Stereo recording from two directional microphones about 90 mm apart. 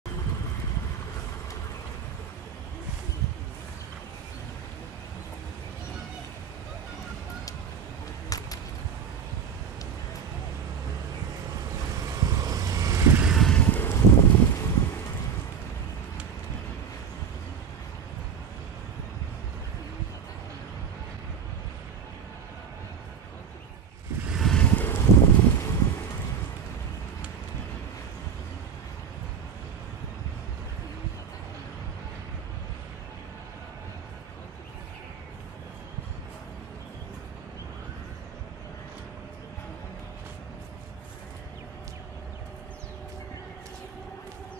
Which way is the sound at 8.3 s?
40° left (ahead or behind).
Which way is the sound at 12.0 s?
40° right (ahead or behind).